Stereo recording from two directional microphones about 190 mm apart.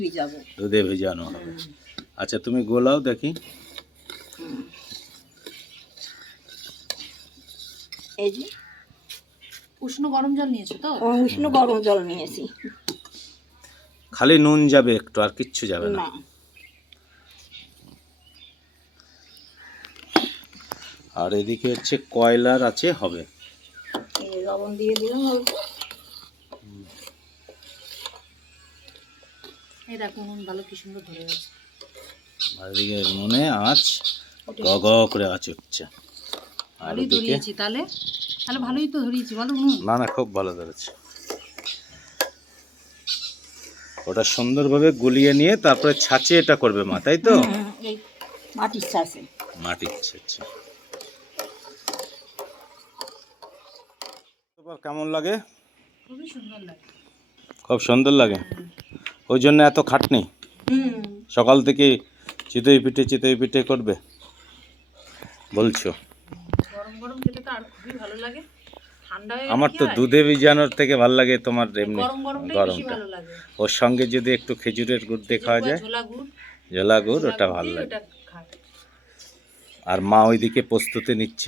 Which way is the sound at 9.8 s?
40° right (ahead or behind).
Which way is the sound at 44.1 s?
10° left (ahead or behind).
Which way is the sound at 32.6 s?
20° left (ahead or behind).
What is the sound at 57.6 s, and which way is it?
Speech, 10° left (ahead or behind).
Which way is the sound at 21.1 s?
20° left (ahead or behind).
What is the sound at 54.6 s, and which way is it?
Speech, 10° left (ahead or behind).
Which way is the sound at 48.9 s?
5° left (ahead or behind).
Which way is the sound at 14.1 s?
20° left (ahead or behind).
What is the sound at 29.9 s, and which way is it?
Speech, 45° right (ahead or behind).